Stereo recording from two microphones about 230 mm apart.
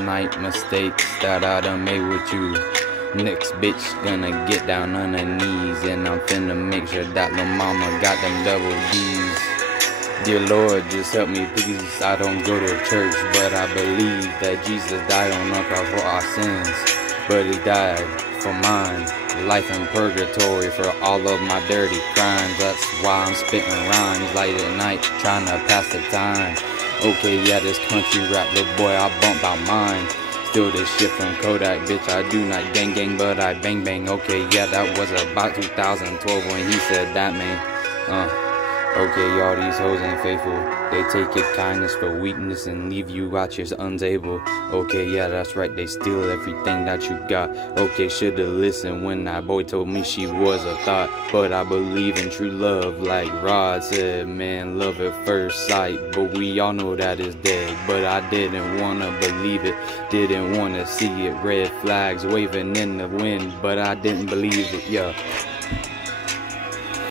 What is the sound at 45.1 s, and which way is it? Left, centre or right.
Speech, centre.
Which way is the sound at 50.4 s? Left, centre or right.
Centre.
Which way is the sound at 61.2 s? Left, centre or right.
Centre.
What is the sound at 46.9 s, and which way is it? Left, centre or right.
Speech, centre.